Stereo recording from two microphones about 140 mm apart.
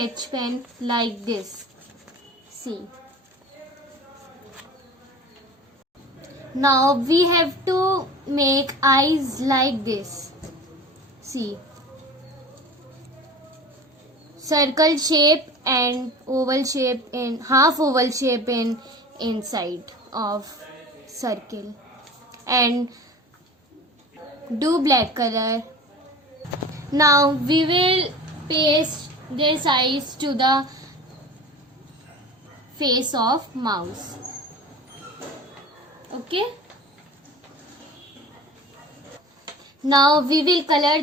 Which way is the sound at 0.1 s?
30° right (ahead or behind).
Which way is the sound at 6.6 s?
20° right (ahead or behind).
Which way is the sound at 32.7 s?
30° right (ahead or behind).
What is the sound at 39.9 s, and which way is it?
Female singing, 30° right (ahead or behind).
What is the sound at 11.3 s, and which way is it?
A woman's voice, 25° right (ahead or behind).